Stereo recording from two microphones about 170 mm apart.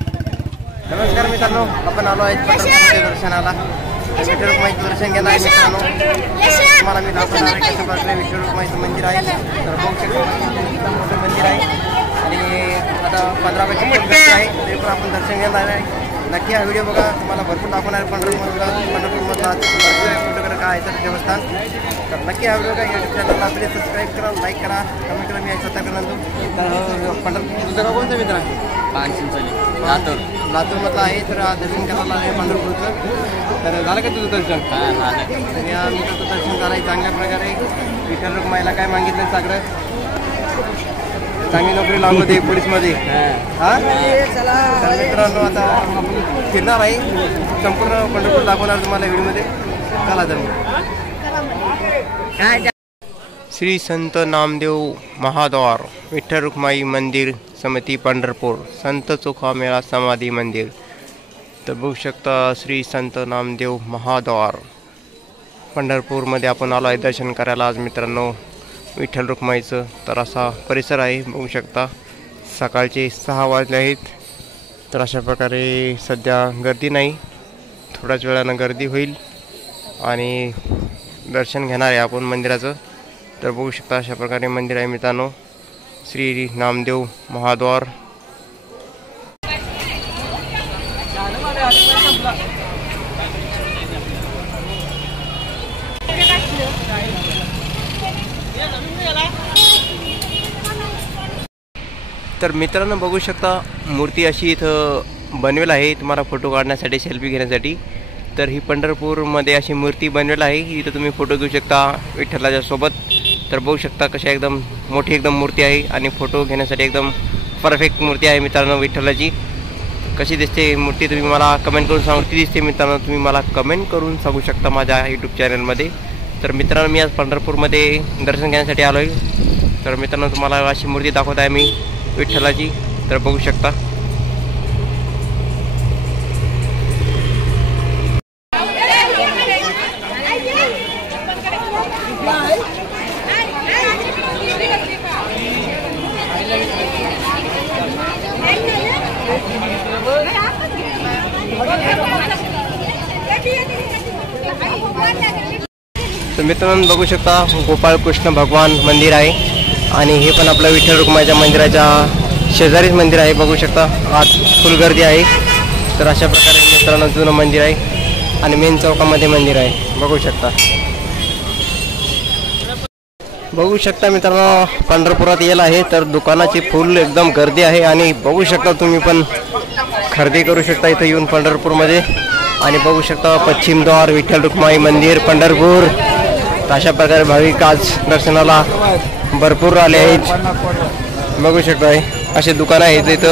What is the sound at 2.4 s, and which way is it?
Speech, 65° right (ahead or behind).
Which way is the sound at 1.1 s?
15° right (ahead or behind).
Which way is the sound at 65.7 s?
Centre (ahead or behind).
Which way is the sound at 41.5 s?
5° left (ahead or behind).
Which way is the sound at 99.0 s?
40° left (ahead or behind).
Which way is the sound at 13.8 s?
75° right (ahead or behind).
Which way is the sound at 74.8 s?
30° right (ahead or behind).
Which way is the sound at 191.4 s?
15° right (ahead or behind).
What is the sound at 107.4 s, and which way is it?
Speech, 5° right (ahead or behind).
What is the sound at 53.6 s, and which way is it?
Speech, 5° right (ahead or behind).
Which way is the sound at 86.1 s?
Centre (ahead or behind).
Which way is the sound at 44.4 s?
65° right (ahead or behind).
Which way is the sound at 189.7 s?
5° right (ahead or behind).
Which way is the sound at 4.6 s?
Centre (ahead or behind).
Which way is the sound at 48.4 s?
10° left (ahead or behind).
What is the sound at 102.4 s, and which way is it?
Speech, 10° right (ahead or behind).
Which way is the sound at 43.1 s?
55° right (ahead or behind).